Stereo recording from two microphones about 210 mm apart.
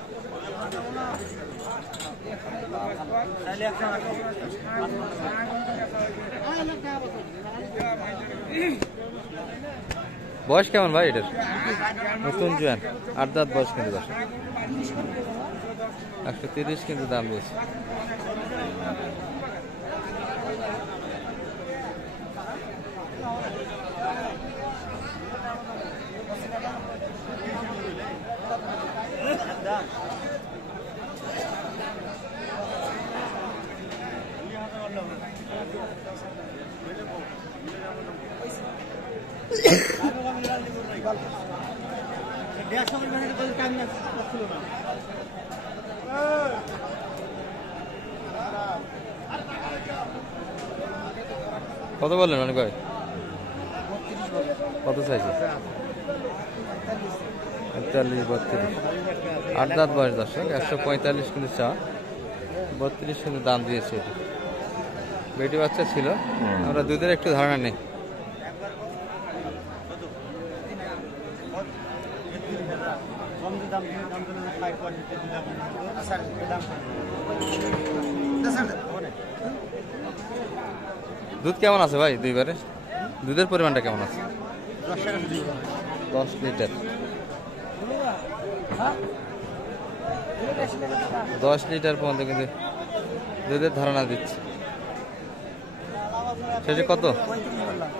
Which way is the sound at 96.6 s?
5° left (ahead or behind).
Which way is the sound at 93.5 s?
Centre (ahead or behind).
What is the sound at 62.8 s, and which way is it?
A man's voice, 5° left (ahead or behind).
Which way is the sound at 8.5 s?
50° left (ahead or behind).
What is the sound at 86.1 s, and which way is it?
Speech, 15° left (ahead or behind).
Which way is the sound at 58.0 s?
10° left (ahead or behind).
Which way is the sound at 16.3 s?
5° left (ahead or behind).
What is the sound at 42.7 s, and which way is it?
Speech, 30° left (ahead or behind).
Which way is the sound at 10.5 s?
10° left (ahead or behind).